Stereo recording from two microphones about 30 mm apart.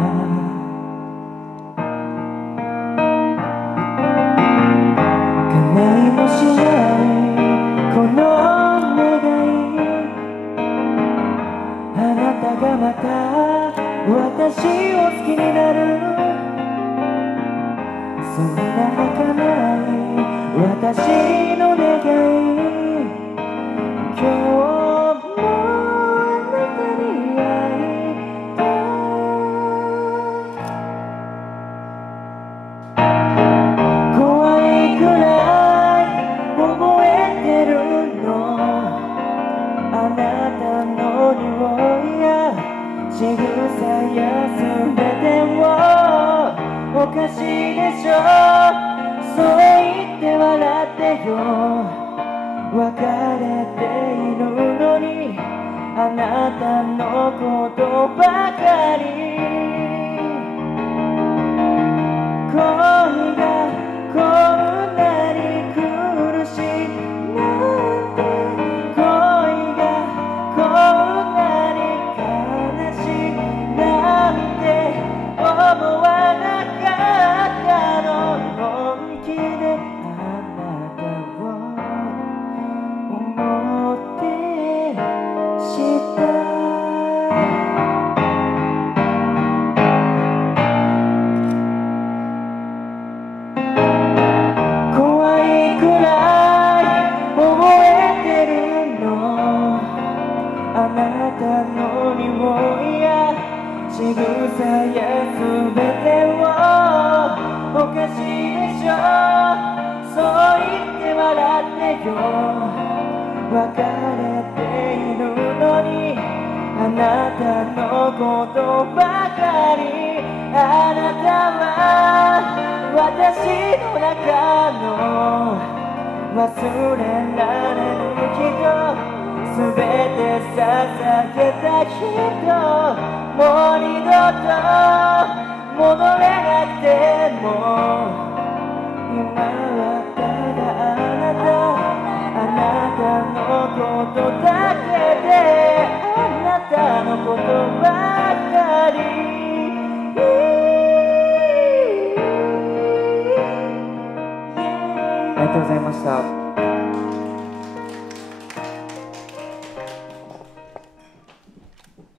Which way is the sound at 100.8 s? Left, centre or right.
Centre.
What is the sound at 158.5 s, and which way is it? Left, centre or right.
Music, centre.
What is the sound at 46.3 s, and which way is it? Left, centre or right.
Music, centre.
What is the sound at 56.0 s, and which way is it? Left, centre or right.
Music, centre.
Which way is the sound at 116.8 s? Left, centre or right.
Centre.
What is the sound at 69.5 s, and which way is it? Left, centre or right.
Music, centre.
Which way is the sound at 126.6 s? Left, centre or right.
Centre.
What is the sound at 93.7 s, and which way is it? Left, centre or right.
Music, centre.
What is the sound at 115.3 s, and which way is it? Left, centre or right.
Music, centre.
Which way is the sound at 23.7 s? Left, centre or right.
Centre.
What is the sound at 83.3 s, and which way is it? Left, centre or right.
Music, centre.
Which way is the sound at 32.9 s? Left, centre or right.
Centre.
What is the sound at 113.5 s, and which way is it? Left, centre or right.
Music, centre.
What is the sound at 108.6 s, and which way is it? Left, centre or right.
Music, centre.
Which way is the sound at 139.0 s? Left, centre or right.
Left.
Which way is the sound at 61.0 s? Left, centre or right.
Left.